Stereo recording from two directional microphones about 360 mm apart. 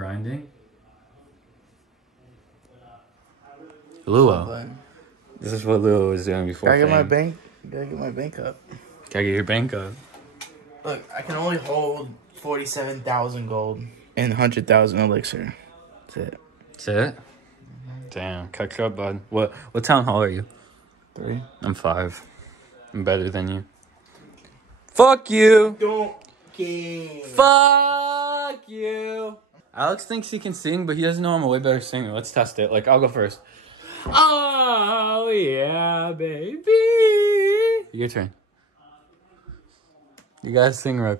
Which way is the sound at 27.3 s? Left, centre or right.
Centre.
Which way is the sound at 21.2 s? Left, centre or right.
Centre.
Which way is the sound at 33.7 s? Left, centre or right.
Centre.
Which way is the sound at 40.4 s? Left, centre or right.
Centre.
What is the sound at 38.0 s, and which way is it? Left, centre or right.
Speech, right.